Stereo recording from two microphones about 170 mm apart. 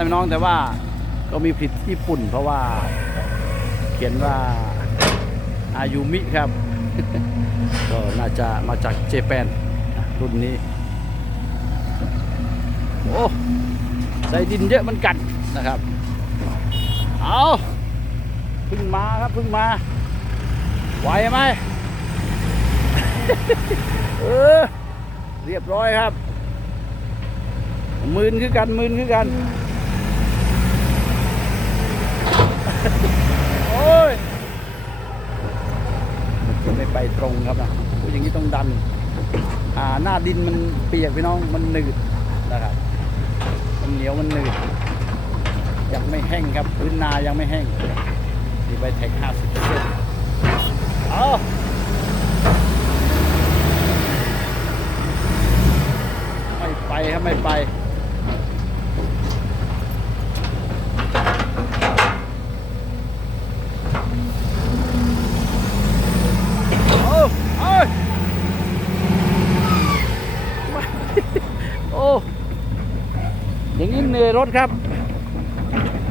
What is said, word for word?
พี่น้องแต่ว่าก็มีผลิตญี่ปุ่นเพราะว่าเขียนว่าอายุมิครับก็น่าจะมาจากเจแปนรุ่นนี้โอ้ใส่ดินเยอะเหมือนกันนะครับเอาเพิ่งมาครับเพิ่งมาไหวไหม เออเรียบร้อยครับมืนคือกันมืนคือกันโอ้ยมันไม่ไปตรงครับนะอย่างนี้ต้องดันอ่าหน้าดินมันเปียกพี่น้องมันหนืดนะครับมันเหนียวมันหนืดยังไม่แห้งครับพื้นนายังไม่แห้งดีไปแท็กห้าสิบเซนเอาไม่ไปครับไม่ไปโอ้อย่างนี้เหนื่อยรถครับ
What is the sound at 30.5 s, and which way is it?
Vehicle, 5° left (ahead or behind).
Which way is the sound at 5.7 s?
10° left (ahead or behind).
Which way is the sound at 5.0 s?
10° right (ahead or behind).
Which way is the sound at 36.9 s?
10° left (ahead or behind).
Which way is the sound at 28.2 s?
10° left (ahead or behind).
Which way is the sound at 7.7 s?
Centre (ahead or behind).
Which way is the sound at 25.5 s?
15° left (ahead or behind).